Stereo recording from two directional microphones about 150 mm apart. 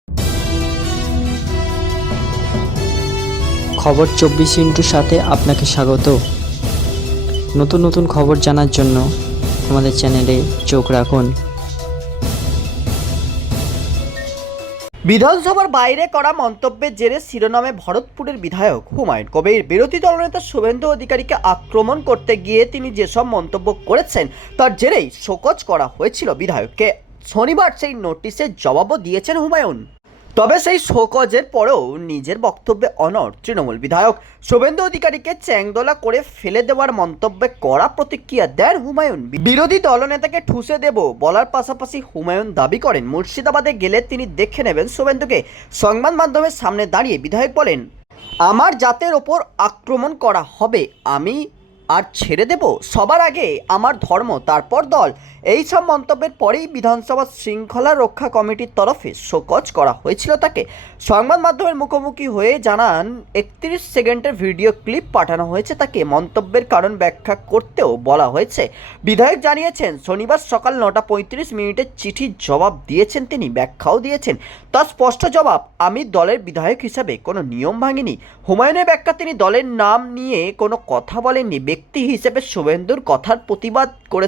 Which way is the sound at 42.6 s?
30° right (ahead or behind).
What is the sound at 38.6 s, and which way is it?
Speech, 25° right (ahead or behind).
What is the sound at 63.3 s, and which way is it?
Speech, 10° right (ahead or behind).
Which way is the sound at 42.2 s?
15° right (ahead or behind).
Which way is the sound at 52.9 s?
30° right (ahead or behind).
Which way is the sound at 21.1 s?
15° right (ahead or behind).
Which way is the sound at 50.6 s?
30° right (ahead or behind).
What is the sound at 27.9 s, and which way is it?
Speech, 15° right (ahead or behind).